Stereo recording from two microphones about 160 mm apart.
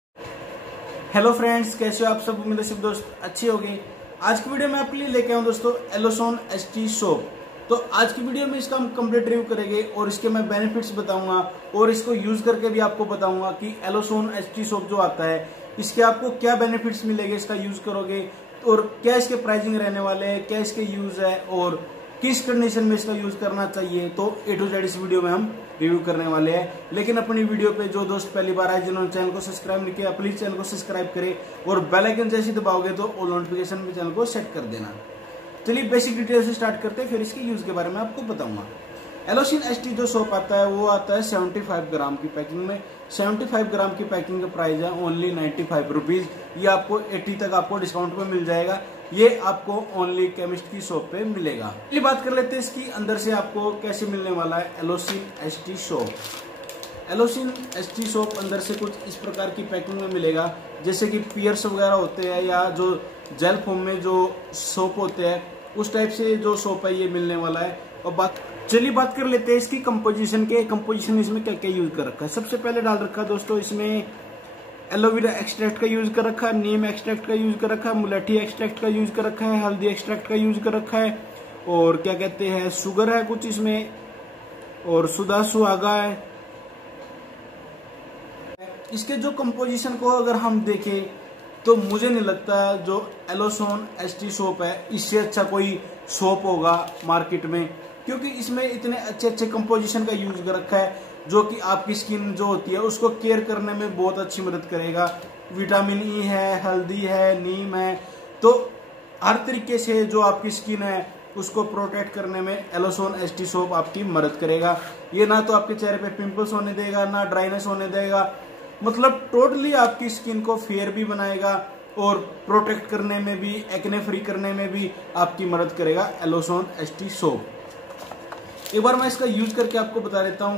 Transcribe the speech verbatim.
Hello friends, कैसे हो आप सब। उम्मीद है सब दोस्त अच्छी होगी। आज की वीडियो में आपके लिए लेके आऊँ दोस्तों एलोसोन एच टी सोप। तो आज की वीडियो में इसका हम कंप्लीट रिव्यू करेंगे और इसके मैं बेनिफिट्स बताऊंगा और इसको यूज करके भी आपको बताऊंगा कि एलोसोन एच टी सोप जो आता है इसके आपको क्या बेनिफिट्स मिलेंगे इसका यूज करोगे, और क्या इसके प्राइसिंग रहने वाले हैं, क्या इसके यूज है और किस कंडीशन में इसका यूज करना चाहिए। तो ए टू जेड इस वीडियो में हम रिव्यू करने वाले हैं। लेकिन अपनी वीडियो पे जो दोस्त पहली बार आए जिन्होंने चैनल को सब्सक्राइब नहीं किया, प्लीज चैनल को सब्सक्राइब करें और बेल आइकन जैसे दबाओगे तो ऑल नोटिफिकेशन में चैनल को सेट कर देना। चलिए बेसिक डिटेल से स्टार्ट करते हैं, फिर इसके यूज के बारे में आपको बताऊंगा। एलोसोन एच टी जो सोप आता है वो आता है पचहत्तर ग्राम की पैकिंग में। पचहत्तर ग्राम की पैकिंग का प्राइस है ओनली नाइन्टी फाइव रुपीज। ये आपको अस्सी तक आपको डिस्काउंट पे मिल जाएगा। ये आपको ओनली केमिस्ट की शॉप पे मिलेगा। चलिए बात कर लेते हैं इसकी अंदर से आपको कैसे मिलने वाला है एलोसोन H T soap. एलोसोन H T soap अंदर से कुछ इस प्रकार की पैकिंग में मिलेगा, जैसे कि पियर्स वगैरह होते हैं या जो जेल फॉर्म में जो सोप होते हैं उस टाइप से जो सोप है ये मिलने वाला है। और बात चलिए बात कर लेते हैं इसकी कंपोजिशन के। कंपोजिशन इसमें क्या क्या यूज कर रखा है। सबसे पहले डाल रखा है दोस्तों इसमें एलोवेरा एक्सट्रैक्ट का यूज कर रखा है, नीम एक्सट्रैक्ट का यूज कर रखा है, मुलेठी एक्सट्रैक्ट का यूज कर रखा है, हल्दी एक्सट्रैक्ट का यूज कर रखा है, और क्या कहते हैं शुगर है कुछ इसमें, और सुधा सुहागा है। इसके जो कंपोजिशन को अगर हम देखें तो मुझे नहीं लगता जो एलोसोन एच टी सोप है इससे अच्छा कोई सोप होगा मार्केट में, क्योंकि इसमें इतने अच्छे अच्छे कंपोजिशन का यूज कर रखा है जो कि आपकी स्किन जो होती है उसको केयर करने में बहुत अच्छी मदद करेगा। विटामिन ई है, हल्दी है, नीम है, तो हर तरीके से जो आपकी स्किन है उसको प्रोटेक्ट करने में एलोसोन एच टी सोप आपकी मदद करेगा। ये ना तो आपके चेहरे पे पिंपल्स होने देगा, ना ड्राइनेस होने देगा, मतलब टोटली आपकी स्किन को फेयर भी बनाएगा और प्रोटेक्ट करने में भी, एक्ने फ्री करने में भी आपकी मदद करेगा एलोसोन एच टी सोप। एक बार मैं इसका यूज करके आपको बता देता हूँ।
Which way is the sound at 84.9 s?
10° left (ahead or behind).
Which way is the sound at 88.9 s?
25° left (ahead or behind).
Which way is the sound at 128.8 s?
25° left (ahead or behind).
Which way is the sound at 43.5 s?
25° left (ahead or behind).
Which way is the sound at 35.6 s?
20° left (ahead or behind).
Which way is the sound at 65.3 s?
25° left (ahead or behind).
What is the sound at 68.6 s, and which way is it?
A man's voice, 15° left (ahead or behind).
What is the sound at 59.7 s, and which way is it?
A man's voice, 25° left (ahead or behind).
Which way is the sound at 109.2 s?
20° left (ahead or behind).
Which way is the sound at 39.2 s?
20° left (ahead or behind).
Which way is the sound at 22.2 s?
20° left (ahead or behind).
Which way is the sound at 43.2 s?
25° left (ahead or behind).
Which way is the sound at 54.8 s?
20° left (ahead or behind).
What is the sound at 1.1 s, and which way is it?
A man's voice, 15° left (ahead or behind).